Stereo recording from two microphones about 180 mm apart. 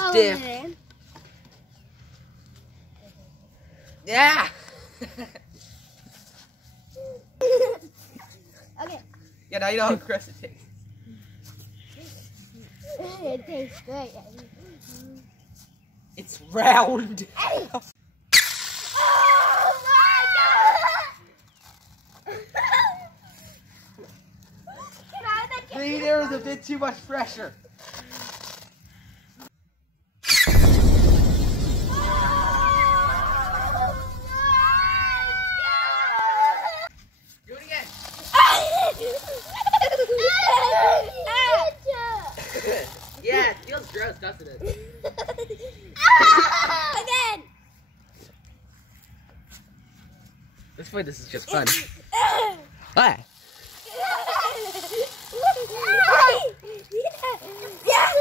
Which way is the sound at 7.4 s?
10° right (ahead or behind).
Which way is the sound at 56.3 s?
10° left (ahead or behind).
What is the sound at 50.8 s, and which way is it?
Speech, 70° left (ahead or behind).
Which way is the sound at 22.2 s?
65° right (ahead or behind).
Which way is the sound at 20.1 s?
65° right (ahead or behind).